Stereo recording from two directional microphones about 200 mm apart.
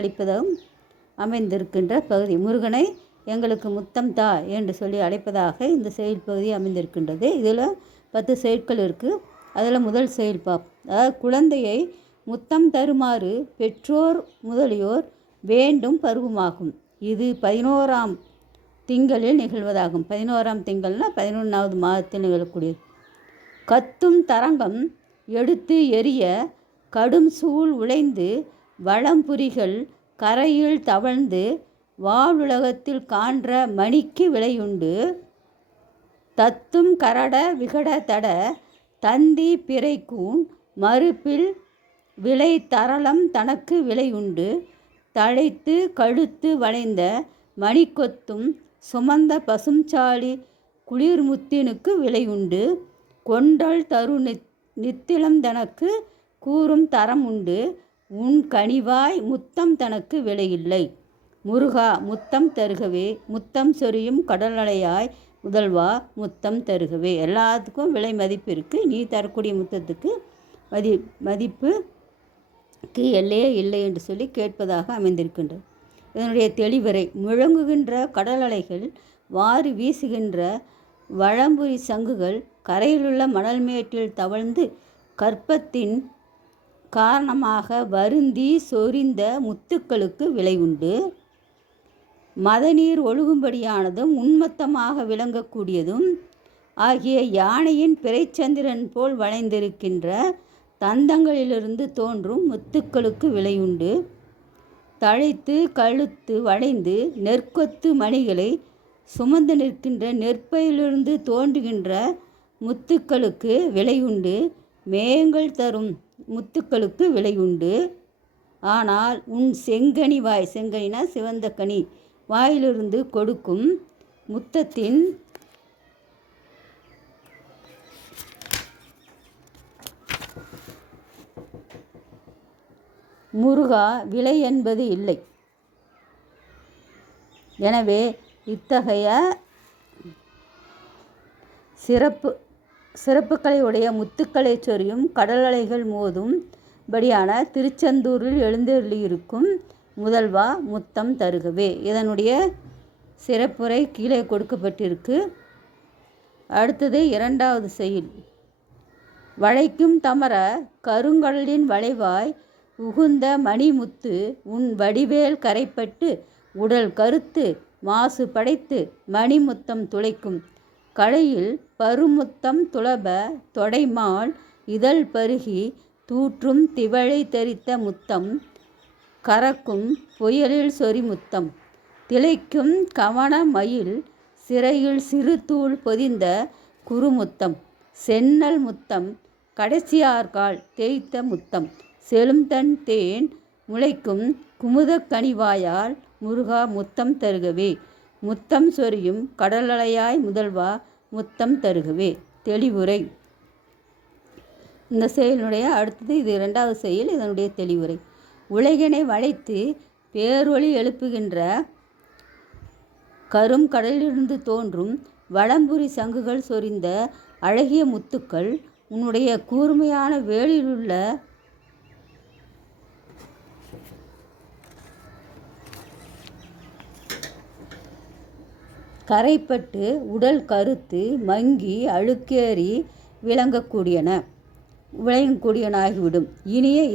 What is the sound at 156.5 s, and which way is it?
A woman's voice, 25° right (ahead or behind).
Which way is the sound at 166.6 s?
20° right (ahead or behind).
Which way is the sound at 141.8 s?
10° right (ahead or behind).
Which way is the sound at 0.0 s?
25° right (ahead or behind).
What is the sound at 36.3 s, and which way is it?
Speech, 25° right (ahead or behind).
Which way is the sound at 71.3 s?
30° right (ahead or behind).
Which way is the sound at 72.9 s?
30° right (ahead or behind).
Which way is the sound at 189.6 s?
25° right (ahead or behind).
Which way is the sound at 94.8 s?
30° right (ahead or behind).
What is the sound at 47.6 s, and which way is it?
A woman's voice, 25° right (ahead or behind).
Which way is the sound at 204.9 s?
30° right (ahead or behind).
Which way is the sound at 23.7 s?
25° right (ahead or behind).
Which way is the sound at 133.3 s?
15° right (ahead or behind).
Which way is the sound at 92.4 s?
30° right (ahead or behind).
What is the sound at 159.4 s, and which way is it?
A woman's voice, 20° right (ahead or behind).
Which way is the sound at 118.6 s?
35° right (ahead or behind).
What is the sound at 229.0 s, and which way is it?
A woman's voice, 20° right (ahead or behind).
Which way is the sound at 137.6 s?
15° right (ahead or behind).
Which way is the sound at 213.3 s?
25° right (ahead or behind).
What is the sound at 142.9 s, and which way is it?
A woman's voice, 10° right (ahead or behind).